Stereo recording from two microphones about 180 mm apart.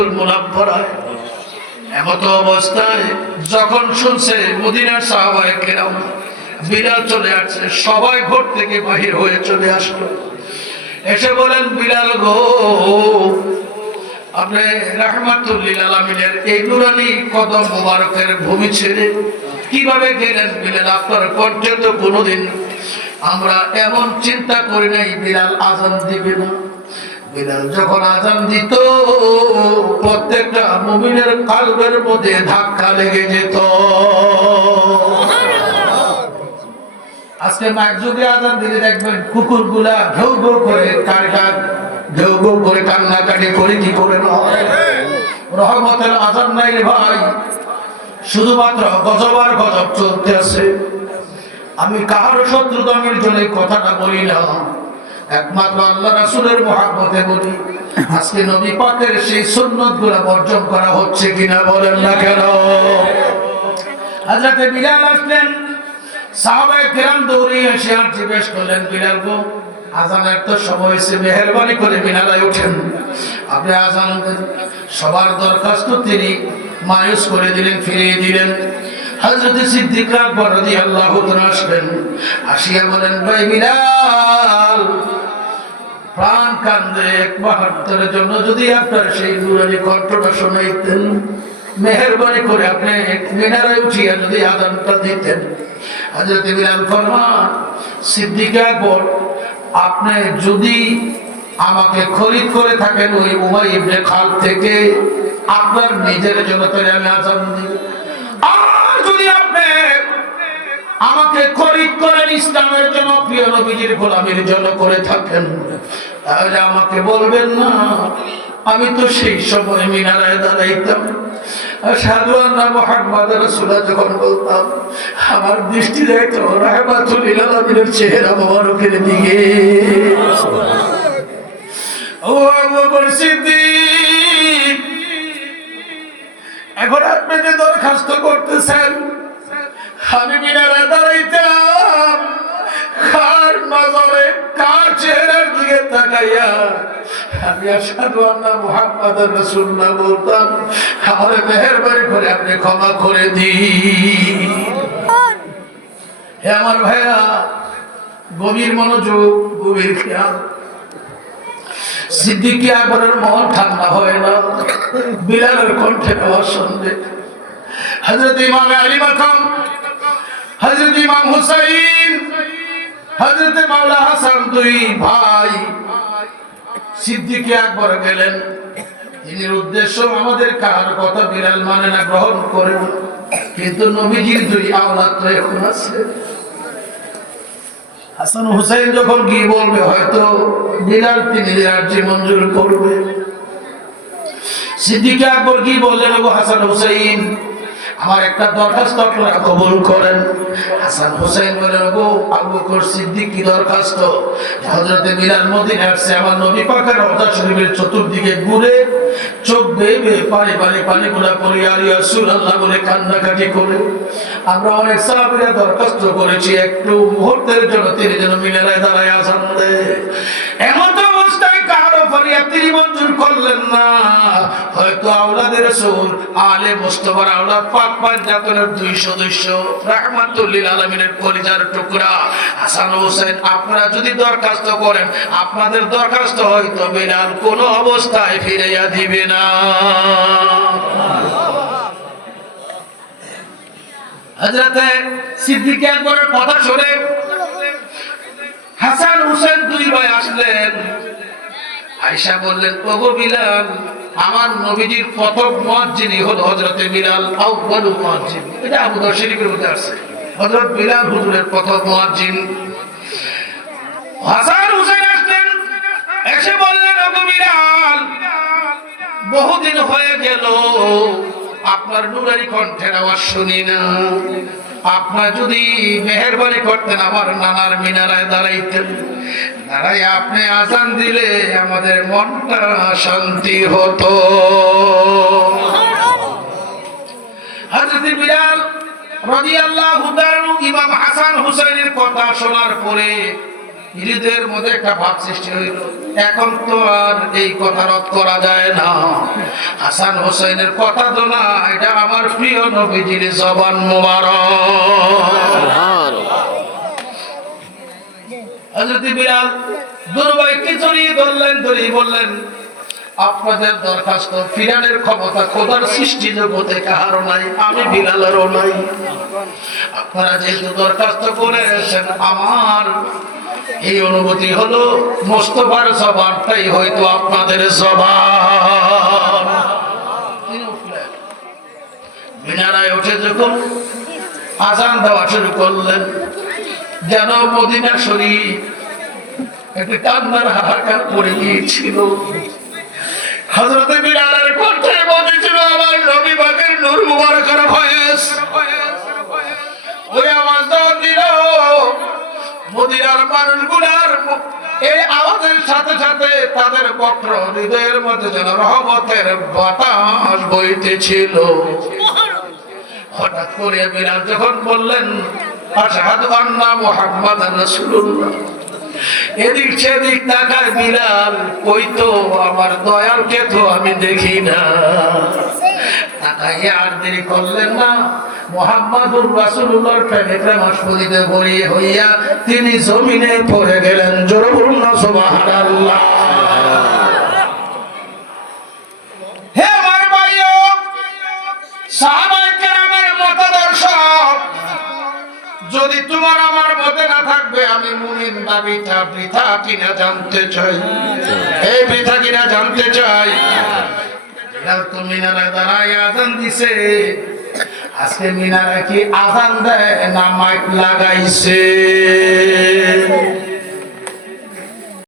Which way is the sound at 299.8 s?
55° right (ahead or behind).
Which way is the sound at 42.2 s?
45° right (ahead or behind).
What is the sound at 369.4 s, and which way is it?
A man's voice, 45° right (ahead or behind).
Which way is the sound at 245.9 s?
50° right (ahead or behind).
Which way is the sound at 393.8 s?
40° right (ahead or behind).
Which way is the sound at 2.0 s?
45° right (ahead or behind).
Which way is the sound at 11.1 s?
50° right (ahead or behind).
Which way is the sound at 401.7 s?
45° right (ahead or behind).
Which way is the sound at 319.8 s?
45° right (ahead or behind).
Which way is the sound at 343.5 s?
45° right (ahead or behind).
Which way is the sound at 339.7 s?
40° right (ahead or behind).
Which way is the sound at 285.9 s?
35° right (ahead or behind).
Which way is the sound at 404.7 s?
45° right (ahead or behind).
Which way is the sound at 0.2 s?
45° right (ahead or behind).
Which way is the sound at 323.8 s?
45° right (ahead or behind).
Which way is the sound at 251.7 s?
55° right (ahead or behind).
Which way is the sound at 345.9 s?
45° right (ahead or behind).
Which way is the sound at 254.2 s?
60° right (ahead or behind).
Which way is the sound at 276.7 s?
55° right (ahead or behind).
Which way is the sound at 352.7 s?
45° right (ahead or behind).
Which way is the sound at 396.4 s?
45° right (ahead or behind).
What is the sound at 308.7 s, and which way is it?
A man's voice, 45° right (ahead or behind).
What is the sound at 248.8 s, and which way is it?
A man's voice, 55° right (ahead or behind).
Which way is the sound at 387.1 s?
80° right.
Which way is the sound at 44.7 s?
80° right.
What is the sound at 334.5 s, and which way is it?
A man's voice, 45° right (ahead or behind).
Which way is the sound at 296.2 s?
50° right (ahead or behind).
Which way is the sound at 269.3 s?
55° right (ahead or behind).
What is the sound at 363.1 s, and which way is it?
A man's voice, 45° right (ahead or behind).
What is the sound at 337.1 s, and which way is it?
A man's voice, 45° right (ahead or behind).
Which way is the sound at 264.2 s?
55° right (ahead or behind).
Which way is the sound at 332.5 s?
45° right (ahead or behind).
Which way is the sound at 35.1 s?
70° right (ahead or behind).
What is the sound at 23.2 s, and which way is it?
Mantra, 45° right (ahead or behind).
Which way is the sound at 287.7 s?
50° right (ahead or behind).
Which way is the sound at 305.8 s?
25° left (ahead or behind).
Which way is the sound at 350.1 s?
45° right (ahead or behind).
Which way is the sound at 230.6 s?
50° right (ahead or behind).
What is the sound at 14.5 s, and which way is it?
A man's voice, 45° right (ahead or behind).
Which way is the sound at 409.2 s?
45° right (ahead or behind).